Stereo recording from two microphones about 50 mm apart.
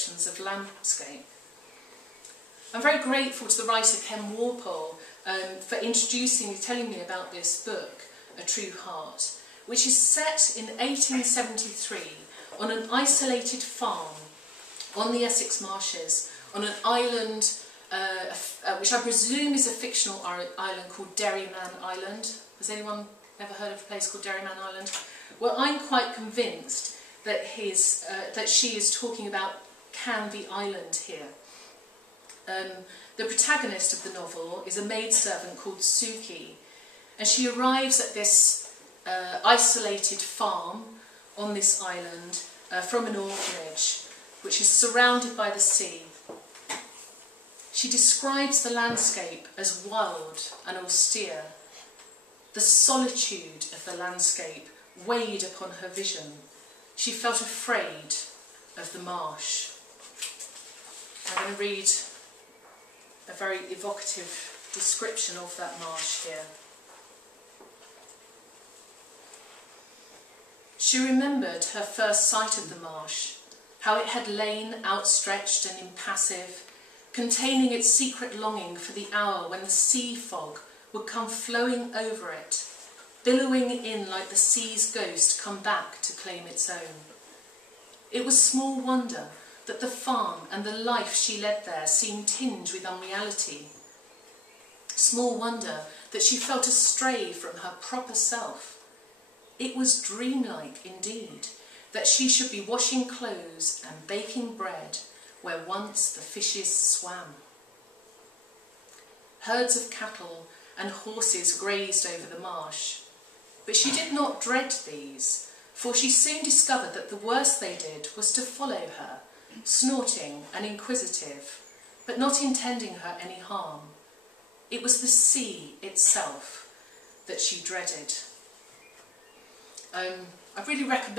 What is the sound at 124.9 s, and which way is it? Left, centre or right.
A woman's voice, centre.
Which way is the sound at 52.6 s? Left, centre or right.
Centre.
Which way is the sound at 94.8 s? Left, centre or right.
Centre.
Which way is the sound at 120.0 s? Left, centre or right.
Left.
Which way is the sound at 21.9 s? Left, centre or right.
Centre.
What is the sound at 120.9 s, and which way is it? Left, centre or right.
A woman's voice, centre.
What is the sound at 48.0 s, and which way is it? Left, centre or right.
Speech, centre.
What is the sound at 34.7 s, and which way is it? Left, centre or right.
Speech, left.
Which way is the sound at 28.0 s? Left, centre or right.
Left.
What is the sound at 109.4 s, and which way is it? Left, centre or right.
Speech, left.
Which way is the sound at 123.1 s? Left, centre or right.
Centre.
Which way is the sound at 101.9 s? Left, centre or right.
Left.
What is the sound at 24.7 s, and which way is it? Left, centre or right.
Speech, centre.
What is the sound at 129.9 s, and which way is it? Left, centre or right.
Speech, centre.